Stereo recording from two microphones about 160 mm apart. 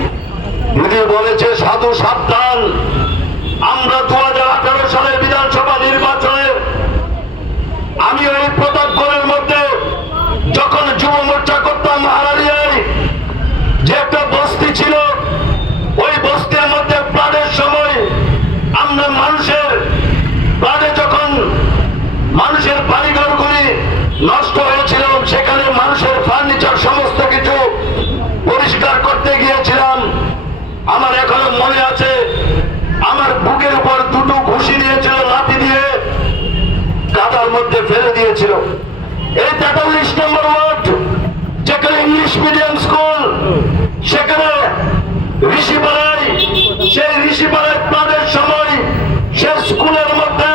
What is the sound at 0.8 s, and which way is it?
A man's voice, 25° left (ahead or behind).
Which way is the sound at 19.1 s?
25° left (ahead or behind).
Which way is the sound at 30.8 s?
25° left (ahead or behind).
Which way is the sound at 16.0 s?
25° left (ahead or behind).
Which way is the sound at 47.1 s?
25° left (ahead or behind).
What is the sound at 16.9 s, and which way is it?
Music, 25° left (ahead or behind).